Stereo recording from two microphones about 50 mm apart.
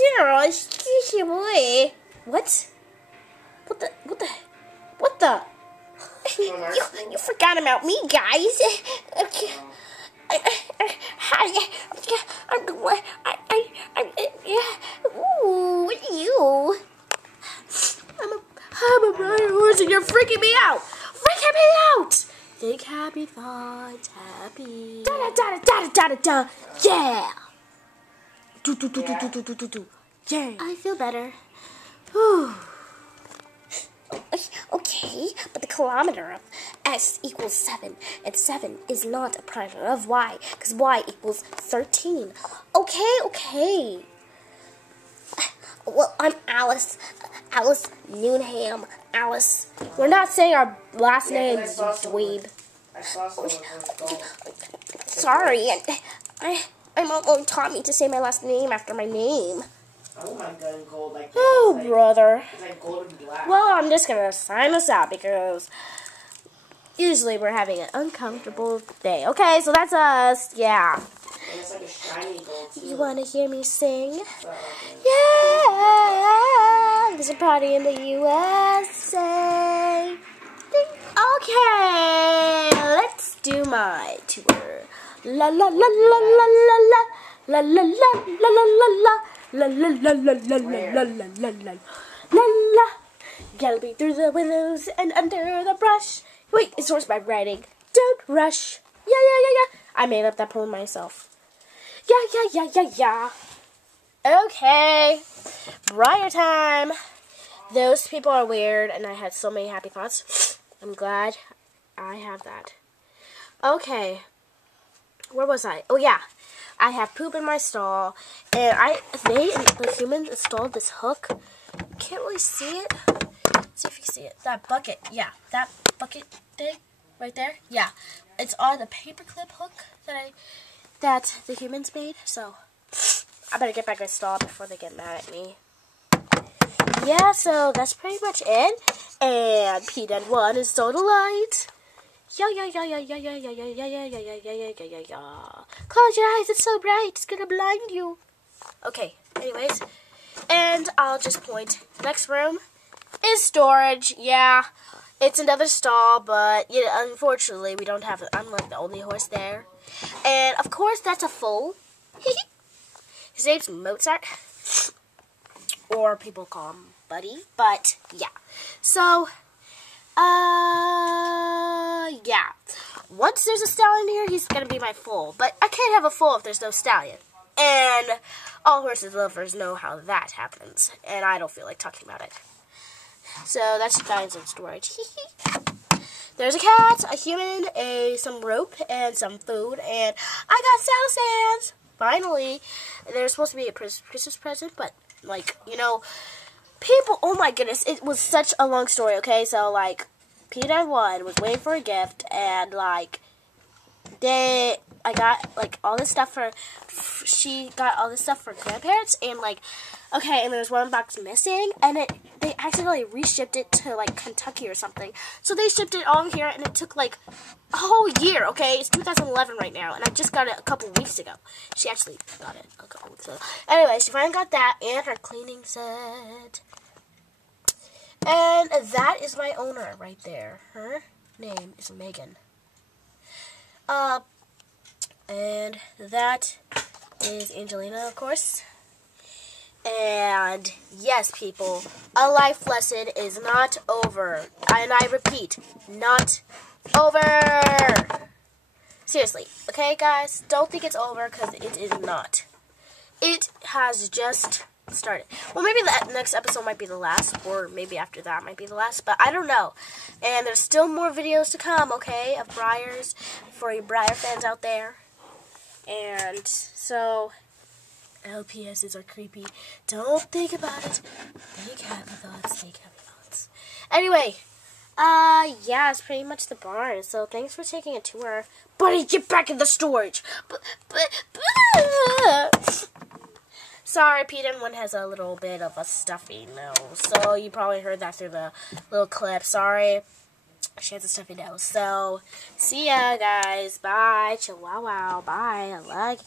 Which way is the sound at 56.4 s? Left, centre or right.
Left.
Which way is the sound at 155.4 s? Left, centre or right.
Centre.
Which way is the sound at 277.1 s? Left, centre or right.
Left.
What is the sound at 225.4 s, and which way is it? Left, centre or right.
Speech, left.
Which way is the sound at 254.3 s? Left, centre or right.
Left.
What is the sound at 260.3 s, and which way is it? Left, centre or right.
A woman's voice, left.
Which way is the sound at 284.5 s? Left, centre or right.
Left.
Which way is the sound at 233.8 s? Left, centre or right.
Left.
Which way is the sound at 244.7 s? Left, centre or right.
Centre.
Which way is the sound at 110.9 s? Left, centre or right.
Centre.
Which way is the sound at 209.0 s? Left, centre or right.
Left.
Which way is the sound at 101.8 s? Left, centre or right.
Left.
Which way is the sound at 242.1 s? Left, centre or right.
Left.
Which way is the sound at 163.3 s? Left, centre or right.
Left.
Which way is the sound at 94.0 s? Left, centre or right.
Centre.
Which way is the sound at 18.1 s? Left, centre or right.
Centre.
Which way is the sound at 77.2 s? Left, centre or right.
Centre.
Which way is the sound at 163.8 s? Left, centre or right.
Left.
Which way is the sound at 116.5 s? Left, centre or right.
Centre.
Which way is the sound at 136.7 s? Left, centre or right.
Centre.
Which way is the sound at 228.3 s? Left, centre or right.
Left.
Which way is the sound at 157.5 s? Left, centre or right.
Centre.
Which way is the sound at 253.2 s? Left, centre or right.
Left.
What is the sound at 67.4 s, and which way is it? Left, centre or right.
A woman's voice, centre.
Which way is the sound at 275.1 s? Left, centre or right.
Left.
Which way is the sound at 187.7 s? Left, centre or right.
Centre.